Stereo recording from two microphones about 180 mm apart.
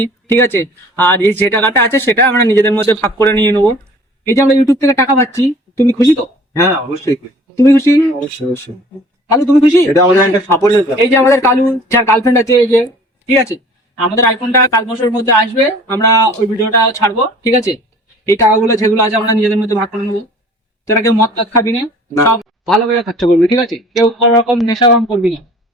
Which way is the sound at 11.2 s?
15° left (ahead or behind).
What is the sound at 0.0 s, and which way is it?
Speech, 10° left (ahead or behind).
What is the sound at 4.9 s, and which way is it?
Speech, 15° left (ahead or behind).